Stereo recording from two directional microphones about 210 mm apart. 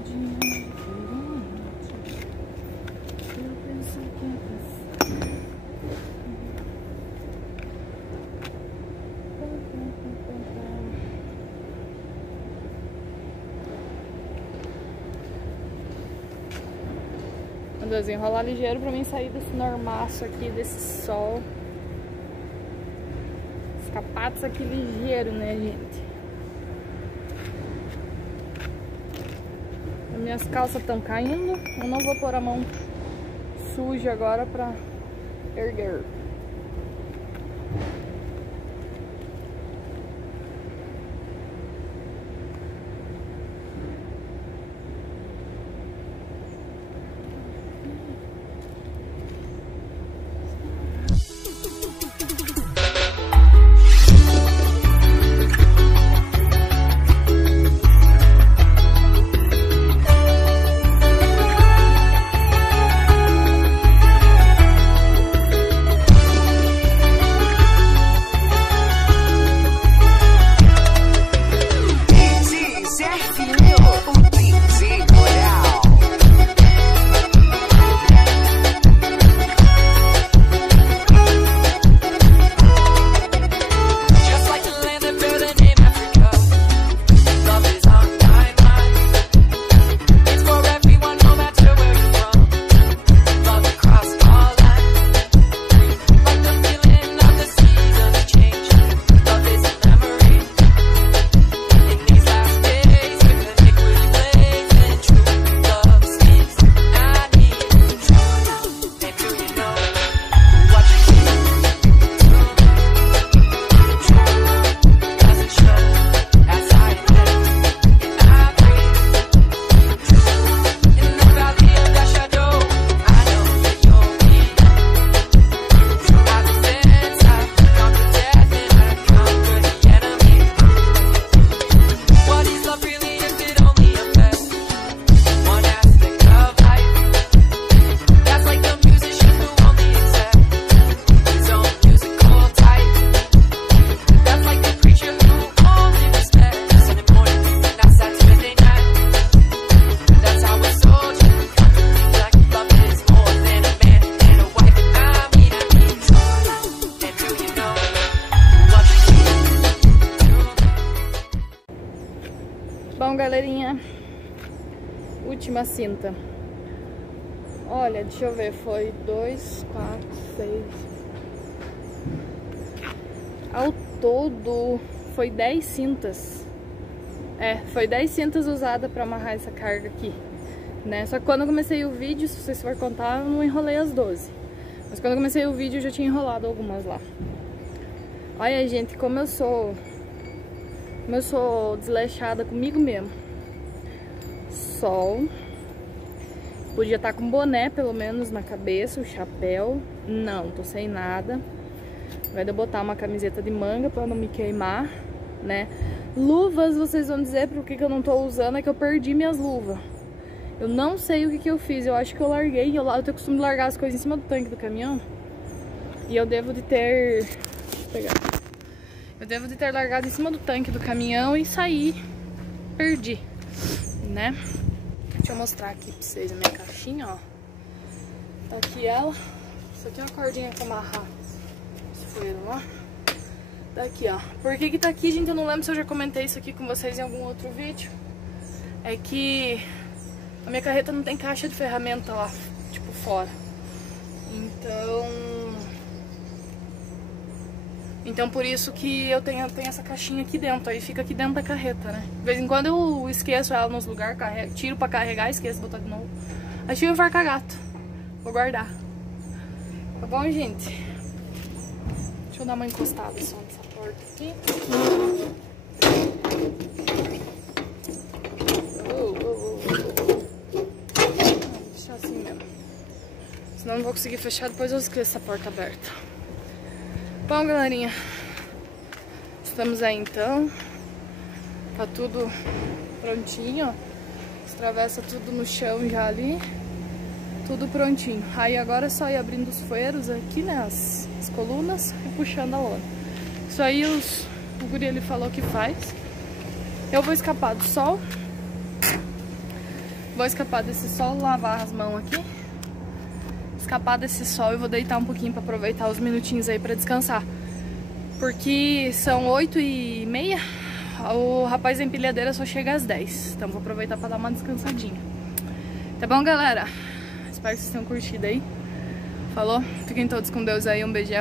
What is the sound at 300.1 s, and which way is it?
A woman's voice, 5° right (ahead or behind).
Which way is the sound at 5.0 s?
15° right (ahead or behind).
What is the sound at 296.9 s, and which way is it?
Speech, 10° right (ahead or behind).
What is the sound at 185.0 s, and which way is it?
Speech, centre (ahead or behind).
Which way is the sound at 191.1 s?
Centre (ahead or behind).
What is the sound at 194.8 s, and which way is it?
Speech, 5° right (ahead or behind).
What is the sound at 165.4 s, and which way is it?
A woman's voice, centre (ahead or behind).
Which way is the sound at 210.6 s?
Centre (ahead or behind).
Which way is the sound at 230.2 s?
20° right (ahead or behind).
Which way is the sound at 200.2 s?
Centre (ahead or behind).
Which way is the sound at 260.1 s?
Centre (ahead or behind).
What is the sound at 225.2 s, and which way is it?
Speech, 10° left (ahead or behind).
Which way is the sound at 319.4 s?
Centre (ahead or behind).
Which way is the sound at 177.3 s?
Centre (ahead or behind).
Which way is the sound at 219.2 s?
Centre (ahead or behind).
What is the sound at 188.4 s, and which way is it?
Speech, centre (ahead or behind).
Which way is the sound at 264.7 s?
25° left (ahead or behind).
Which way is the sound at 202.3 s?
Centre (ahead or behind).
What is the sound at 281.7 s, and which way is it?
Speech, 10° right (ahead or behind).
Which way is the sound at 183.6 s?
5° right (ahead or behind).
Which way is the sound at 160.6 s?
Centre (ahead or behind).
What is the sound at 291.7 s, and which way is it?
Speech, 10° right (ahead or behind).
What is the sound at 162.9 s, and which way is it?
A woman's voice, 5° right (ahead or behind).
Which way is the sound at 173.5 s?
Centre (ahead or behind).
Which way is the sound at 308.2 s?
Centre (ahead or behind).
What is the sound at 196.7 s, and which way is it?
Speech, centre (ahead or behind).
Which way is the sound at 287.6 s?
15° right (ahead or behind).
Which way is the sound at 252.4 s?
5° right (ahead or behind).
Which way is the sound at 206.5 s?
Centre (ahead or behind).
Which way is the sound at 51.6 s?
Centre (ahead or behind).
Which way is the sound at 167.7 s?
5° right (ahead or behind).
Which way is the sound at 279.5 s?
5° left (ahead or behind).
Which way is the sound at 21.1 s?
Centre (ahead or behind).